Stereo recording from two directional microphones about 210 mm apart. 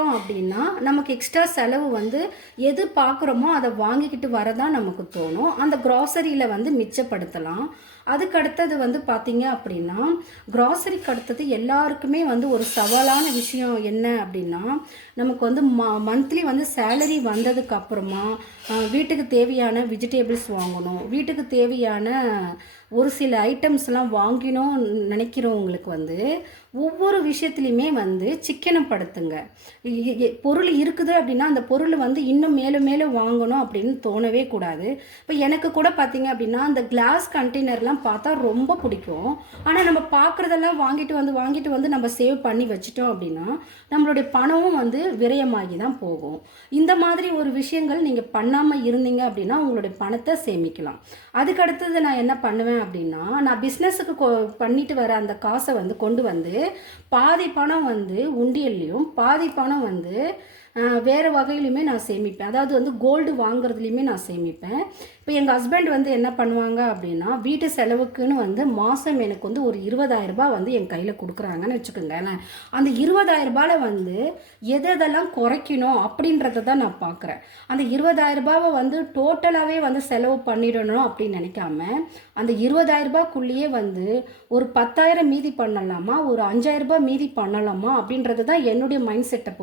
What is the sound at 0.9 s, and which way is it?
A woman's voice, 50° right (ahead or behind).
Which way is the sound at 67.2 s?
50° right (ahead or behind).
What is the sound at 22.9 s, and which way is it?
A woman's voice, 50° right (ahead or behind).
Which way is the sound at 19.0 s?
50° right (ahead or behind).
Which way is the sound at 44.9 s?
50° right (ahead or behind).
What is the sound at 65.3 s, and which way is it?
Speech, 50° right (ahead or behind).